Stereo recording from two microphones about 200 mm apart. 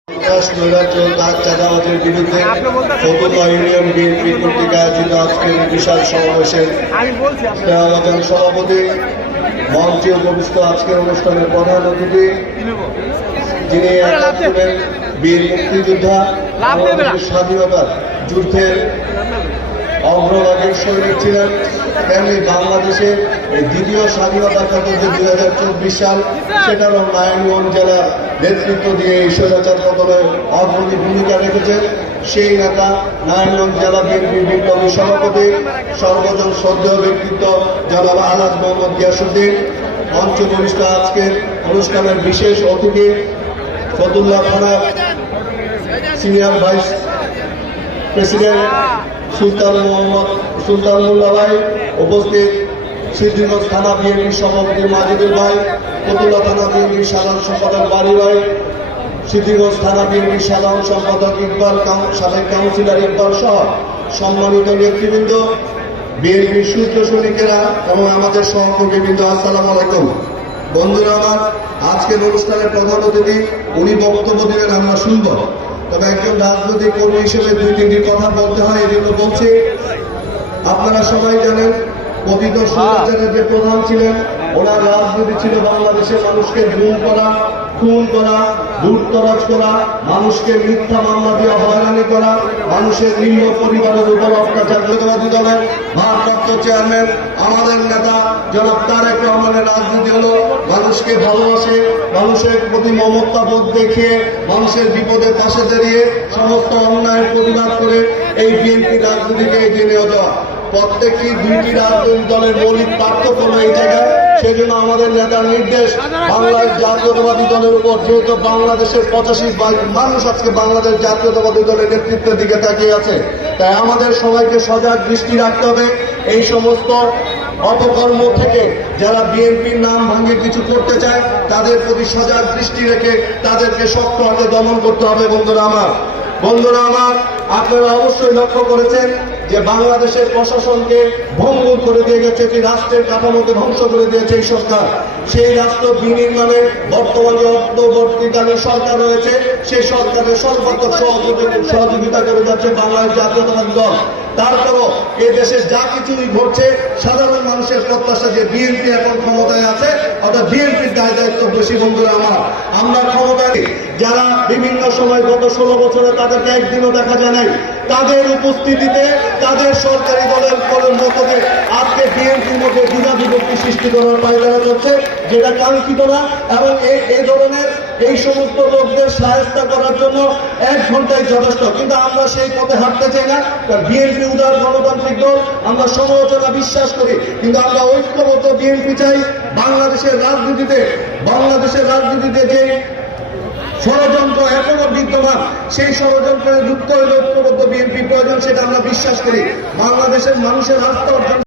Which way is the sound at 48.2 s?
30° right (ahead or behind).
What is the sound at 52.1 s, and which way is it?
A man's voice, 30° right (ahead or behind).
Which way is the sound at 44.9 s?
45° left (ahead or behind).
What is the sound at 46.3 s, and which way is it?
A man's voice, 30° right (ahead or behind).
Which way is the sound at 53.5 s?
35° right (ahead or behind).